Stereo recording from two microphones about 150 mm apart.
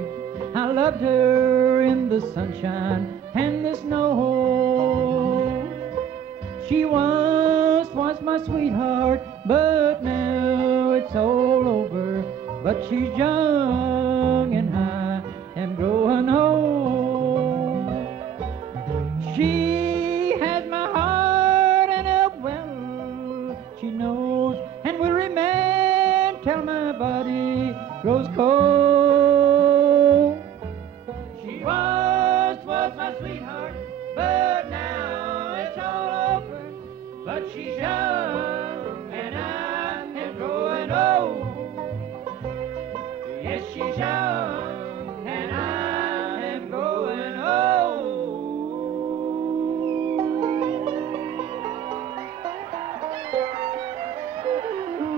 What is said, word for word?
I loved her in the sunshine and the snow. She once was my sweetheart, but now it's all over. But she's young and I am growing old. She has my heart and a well she knows, and will remain till my body grows cold. She once was my sweetheart, but now it's all over. But she's young and I am growing old. Yes, she's young and I am growing old.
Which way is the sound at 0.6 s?
35° right (ahead or behind).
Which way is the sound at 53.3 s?
35° right (ahead or behind).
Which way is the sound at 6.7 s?
35° right (ahead or behind).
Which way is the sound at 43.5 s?
35° right (ahead or behind).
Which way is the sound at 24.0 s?
35° right (ahead or behind).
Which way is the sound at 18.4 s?
35° right (ahead or behind).